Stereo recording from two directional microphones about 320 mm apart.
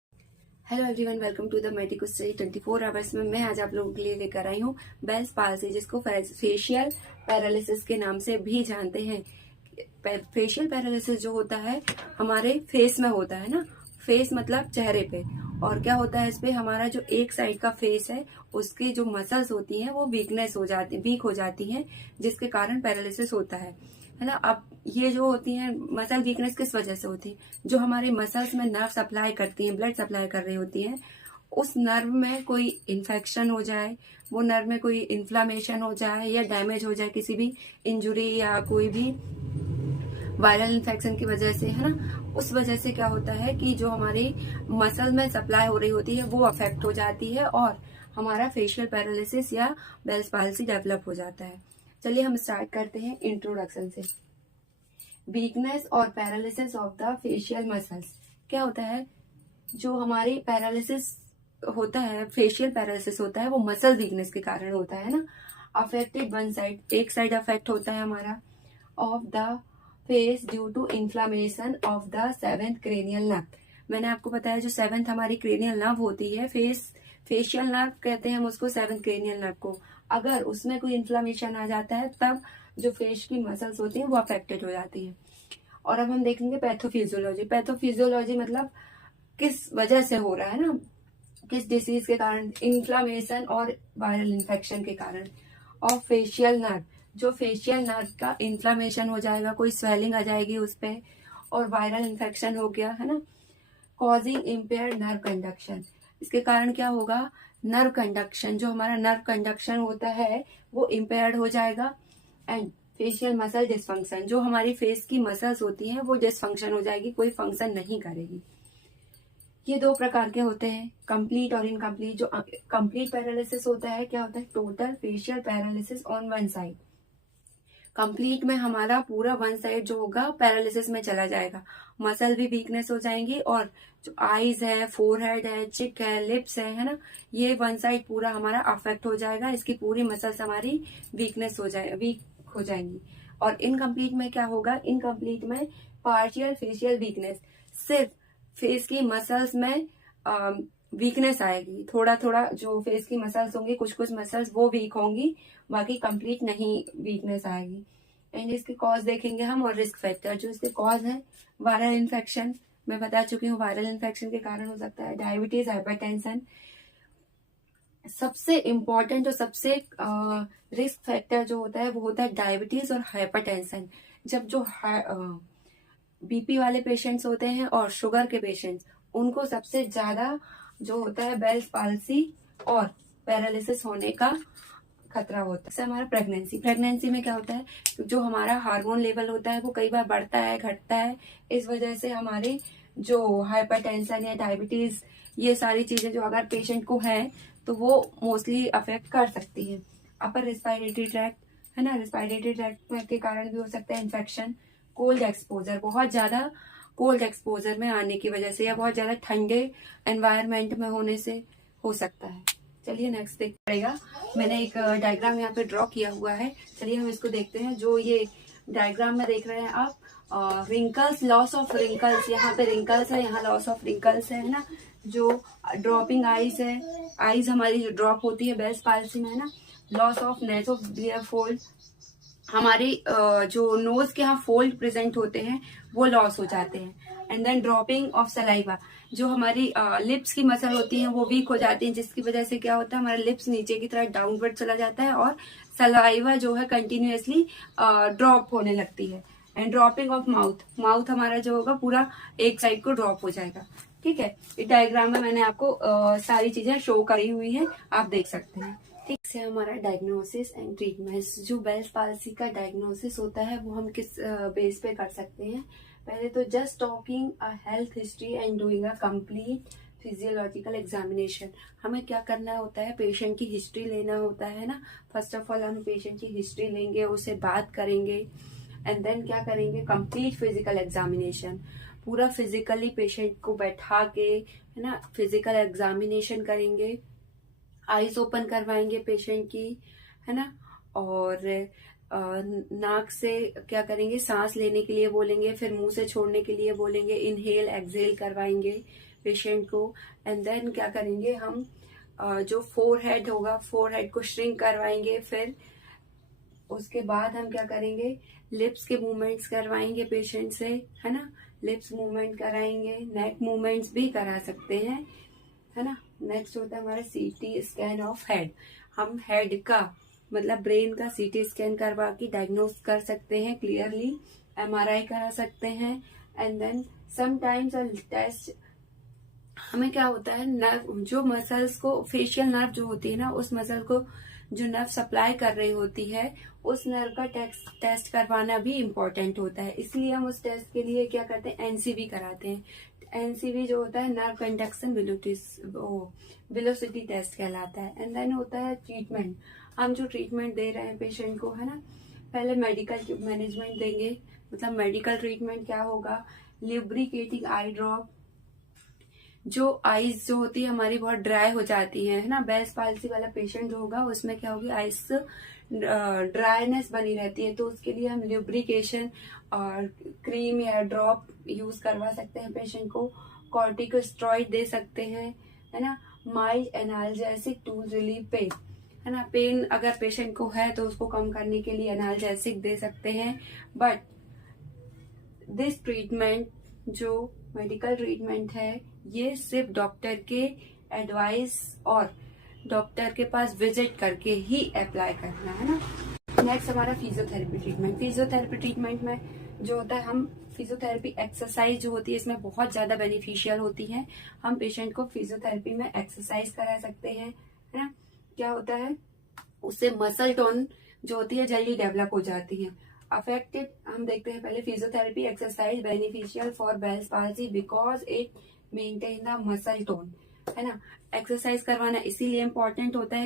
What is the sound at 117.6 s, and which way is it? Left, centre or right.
Speech, centre.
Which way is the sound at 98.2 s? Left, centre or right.
Centre.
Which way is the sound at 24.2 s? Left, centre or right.
Centre.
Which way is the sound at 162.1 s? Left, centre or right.
Centre.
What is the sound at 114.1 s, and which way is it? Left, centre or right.
A woman's voice, centre.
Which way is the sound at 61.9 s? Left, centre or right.
Centre.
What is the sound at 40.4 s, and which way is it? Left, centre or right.
Speech, centre.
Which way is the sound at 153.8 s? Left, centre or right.
Centre.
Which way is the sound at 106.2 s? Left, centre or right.
Centre.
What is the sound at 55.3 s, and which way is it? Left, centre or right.
A woman's voice, right.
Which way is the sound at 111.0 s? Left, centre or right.
Centre.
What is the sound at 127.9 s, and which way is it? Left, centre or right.
Speech, centre.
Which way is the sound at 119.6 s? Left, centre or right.
Centre.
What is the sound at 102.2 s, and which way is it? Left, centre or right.
A woman's voice, centre.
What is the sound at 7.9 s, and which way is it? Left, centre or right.
Speech, centre.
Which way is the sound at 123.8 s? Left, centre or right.
Centre.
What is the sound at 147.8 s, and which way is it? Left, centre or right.
A woman's voice, centre.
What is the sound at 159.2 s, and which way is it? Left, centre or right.
A woman's voice, centre.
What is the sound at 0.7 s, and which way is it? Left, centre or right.
Speech, centre.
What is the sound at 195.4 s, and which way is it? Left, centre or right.
Speech, centre.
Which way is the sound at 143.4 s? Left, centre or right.
Centre.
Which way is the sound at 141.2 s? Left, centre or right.
Centre.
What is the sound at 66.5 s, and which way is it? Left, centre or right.
Speech, centre.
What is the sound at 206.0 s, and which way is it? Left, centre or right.
Speech, centre.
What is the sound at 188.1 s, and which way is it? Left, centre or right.
Speech, centre.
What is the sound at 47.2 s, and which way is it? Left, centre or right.
Speech, centre.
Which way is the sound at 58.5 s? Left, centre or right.
Centre.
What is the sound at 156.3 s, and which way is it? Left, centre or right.
A woman's voice, centre.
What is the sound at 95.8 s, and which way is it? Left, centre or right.
Speech, centre.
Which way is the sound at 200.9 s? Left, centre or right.
Centre.